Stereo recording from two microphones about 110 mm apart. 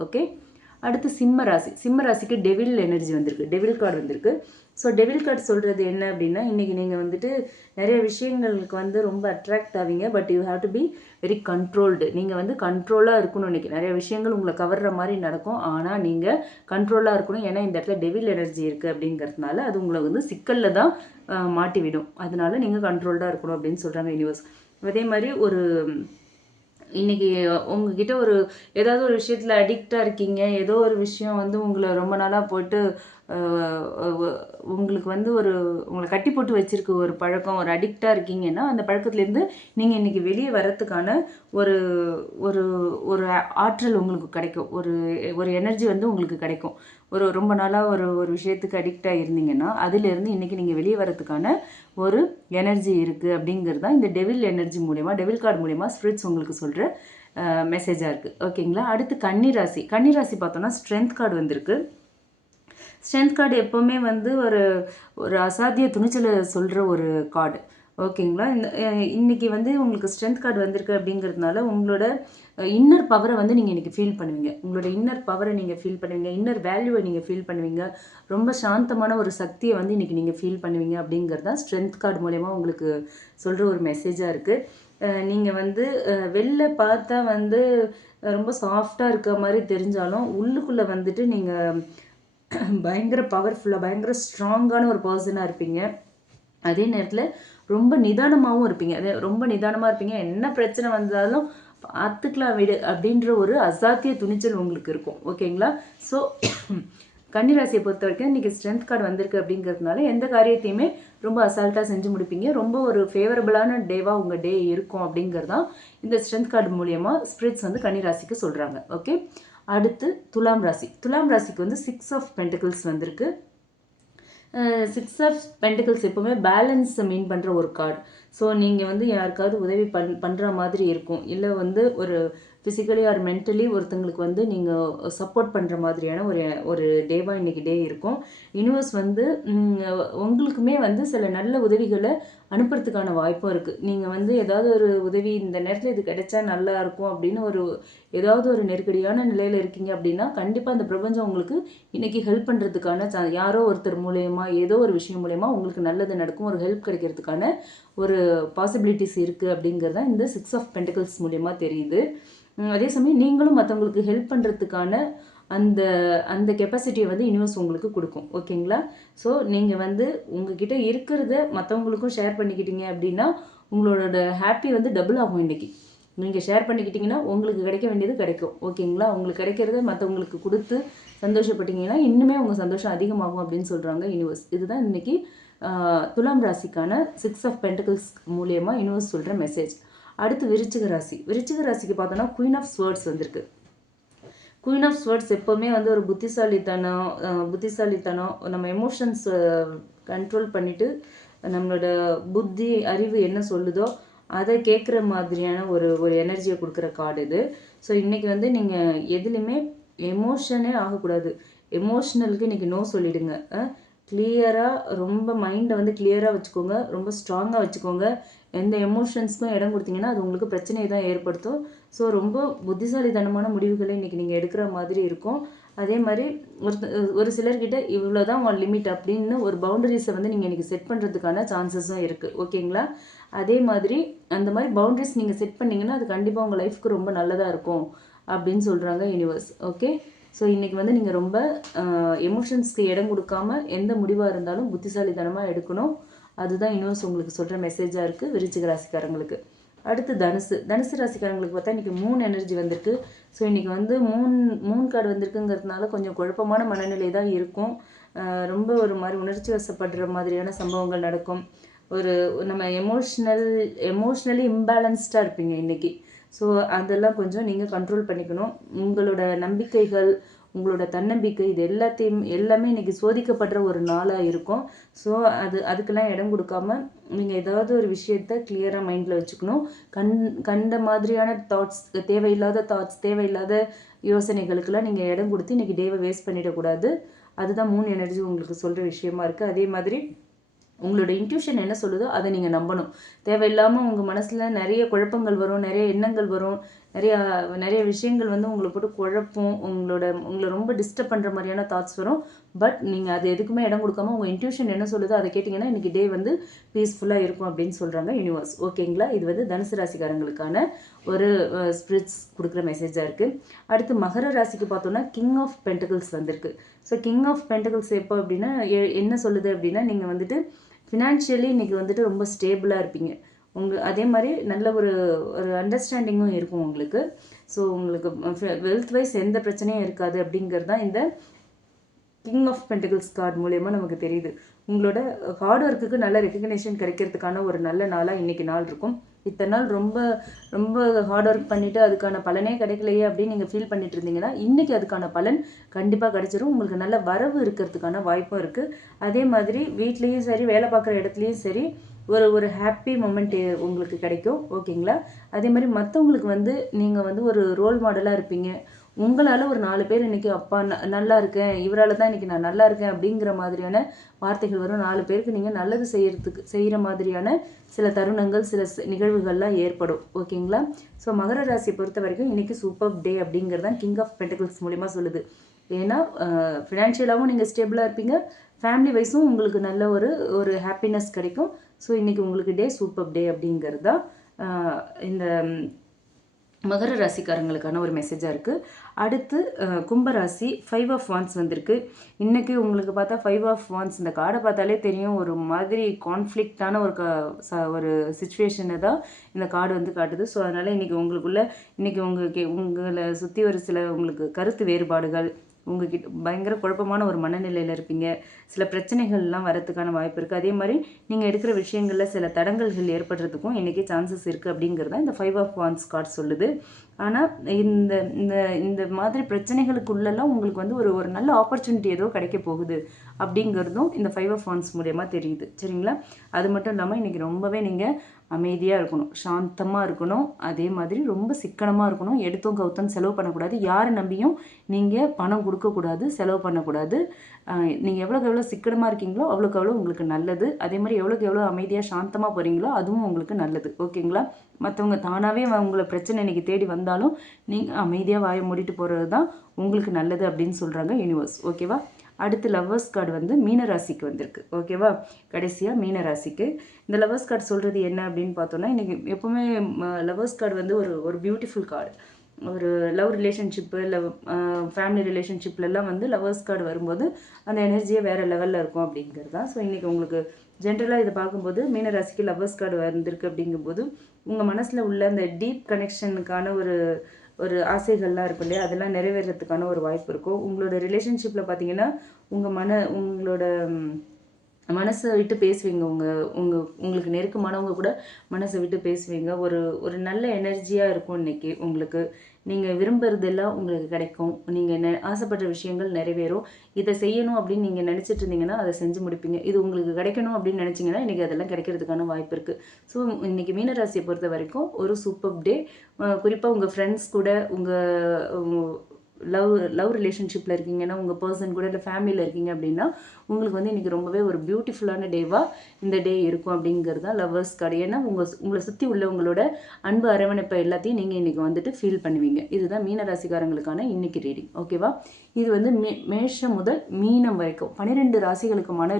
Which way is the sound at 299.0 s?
30° left (ahead or behind).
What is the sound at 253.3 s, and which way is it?
A woman's voice, 30° left (ahead or behind).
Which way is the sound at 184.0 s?
45° left (ahead or behind).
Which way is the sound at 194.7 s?
35° left (ahead or behind).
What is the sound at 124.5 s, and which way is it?
A woman's voice, 35° left (ahead or behind).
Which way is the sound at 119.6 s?
35° left (ahead or behind).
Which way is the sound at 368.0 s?
30° left (ahead or behind).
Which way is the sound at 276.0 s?
30° left (ahead or behind).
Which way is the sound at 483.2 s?
25° left (ahead or behind).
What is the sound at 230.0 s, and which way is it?
A woman's voice, 40° left (ahead or behind).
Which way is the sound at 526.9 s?
20° left (ahead or behind).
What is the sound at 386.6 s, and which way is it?
A woman's voice, 5° right (ahead or behind).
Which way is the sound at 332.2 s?
30° left (ahead or behind).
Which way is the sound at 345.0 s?
30° left (ahead or behind).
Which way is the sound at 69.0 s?
25° left (ahead or behind).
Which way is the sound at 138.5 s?
35° left (ahead or behind).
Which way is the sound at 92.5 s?
30° left (ahead or behind).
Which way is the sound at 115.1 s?
15° left (ahead or behind).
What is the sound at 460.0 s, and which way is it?
Speech, centre (ahead or behind).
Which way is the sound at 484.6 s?
25° left (ahead or behind).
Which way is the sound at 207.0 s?
35° left (ahead or behind).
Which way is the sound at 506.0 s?
5° left (ahead or behind).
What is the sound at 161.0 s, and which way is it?
A woman's voice, 50° left (ahead or behind).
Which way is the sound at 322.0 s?
30° left (ahead or behind).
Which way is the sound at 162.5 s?
40° left (ahead or behind).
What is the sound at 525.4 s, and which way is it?
Speech, 30° left (ahead or behind).